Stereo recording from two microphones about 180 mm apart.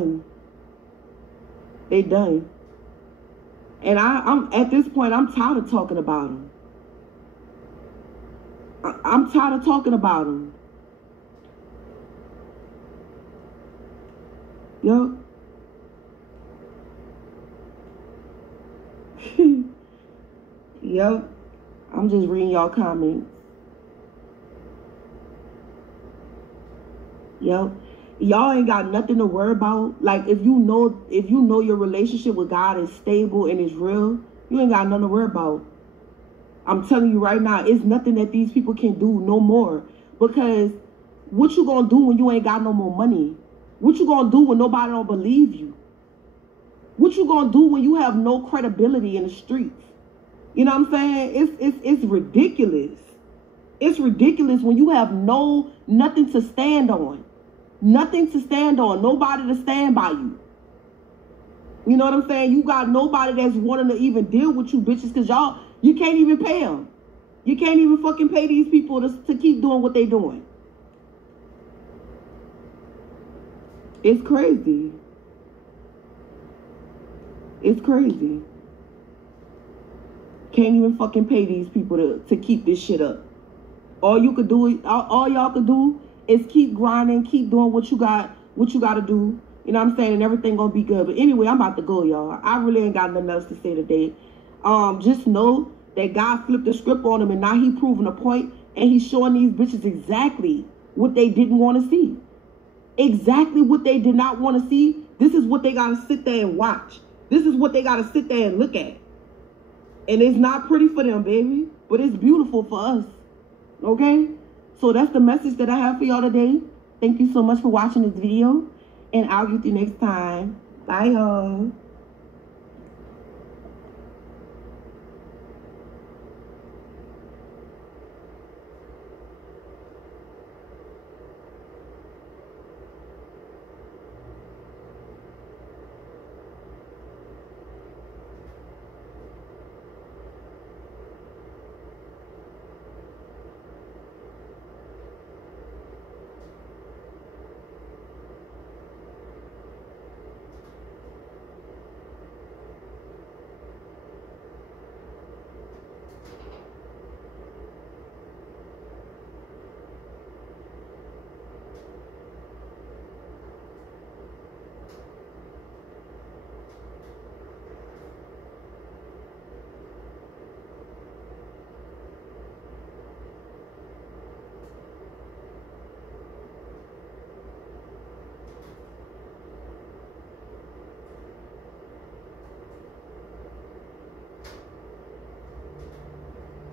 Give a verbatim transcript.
They done. And I, I'm at this point, I'm tired of talking about them. I, I'm tired of talking about them. Yo. Yo. I'm just reading y'all comments. Yo. Y'all ain't got nothing to worry about. Like, if you know, if you know your relationship with God is stable and is real, you ain't got nothing to worry about. I'm telling you right now, it's nothing that these people can do no more. Because what you gonna do when you ain't got no more money? What you gonna do when nobody don't believe you? What you gonna do when you have no credibility in the streets? You know what I'm saying? It's it's it's ridiculous. It's ridiculous when you have no nothing to stand on. Nothing to stand on. Nobody to stand by you. You know what I'm saying? You got nobody that's wanting to even deal with you bitches because y'all, you can't even pay them. You can't even fucking pay these people to, to keep doing what they doing. It's crazy. It's crazy. Can't even fucking pay these people to, to keep this shit up. All you could do, all, all y'all could do is keep grinding, keep doing what you got, what you got to do. You know what I'm saying? And everything gonna be good. But anyway, I'm about to go, y'all. I really ain't got nothing else to say today. Um, just know that God flipped the script on him, and now he proving a point, and he's showing these bitches exactly what they didn't want to see. Exactly what they did not want to see. This is what they got to sit there and watch. This is what they got to sit there and look at. And it's not pretty for them, baby, but it's beautiful for us. Okay? So that's the message that I have for y'all today. Thank you so much for watching this video. And I'll get you next time. Bye, y'all.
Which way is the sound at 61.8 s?
35° right (ahead or behind).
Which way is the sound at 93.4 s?
35° right (ahead or behind).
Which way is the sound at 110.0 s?
35° right (ahead or behind).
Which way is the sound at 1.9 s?
35° right (ahead or behind).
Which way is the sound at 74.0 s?
35° right (ahead or behind).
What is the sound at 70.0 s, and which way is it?
A woman's voice, 35° right (ahead or behind).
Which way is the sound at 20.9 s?
35° right (ahead or behind).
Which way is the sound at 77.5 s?
35° right (ahead or behind).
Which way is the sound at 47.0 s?
35° right (ahead or behind).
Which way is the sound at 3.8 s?
35° right (ahead or behind).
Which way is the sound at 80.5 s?
35° right (ahead or behind).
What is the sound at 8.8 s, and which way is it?
Speech, 35° right (ahead or behind).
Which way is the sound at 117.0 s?
35° right (ahead or behind).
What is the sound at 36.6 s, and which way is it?
A man's voice, 35° right (ahead or behind).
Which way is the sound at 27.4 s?
35° right (ahead or behind).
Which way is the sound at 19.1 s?
35° right (ahead or behind).